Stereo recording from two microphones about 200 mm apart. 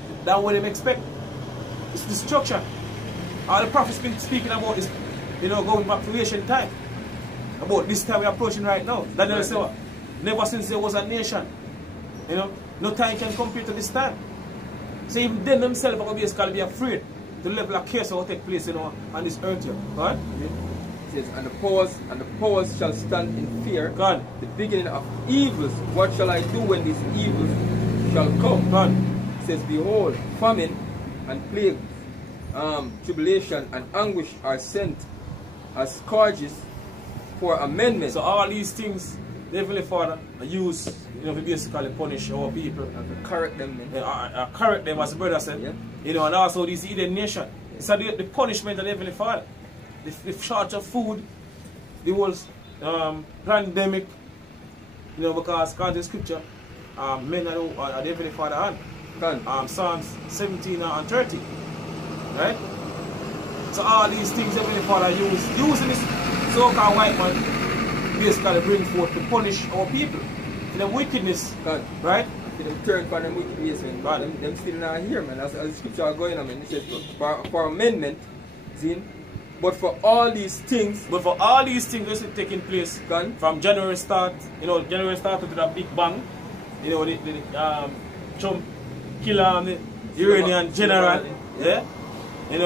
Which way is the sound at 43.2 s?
10° left (ahead or behind).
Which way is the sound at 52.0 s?
15° right (ahead or behind).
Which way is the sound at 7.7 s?
15° right (ahead or behind).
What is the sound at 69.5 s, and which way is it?
A man's voice, 15° right (ahead or behind).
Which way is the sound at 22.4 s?
10° left (ahead or behind).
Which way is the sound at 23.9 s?
10° right (ahead or behind).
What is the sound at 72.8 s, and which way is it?
Speech, 10° left (ahead or behind).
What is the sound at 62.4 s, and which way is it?
Speech, 15° right (ahead or behind).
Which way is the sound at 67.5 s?
55° left (ahead or behind).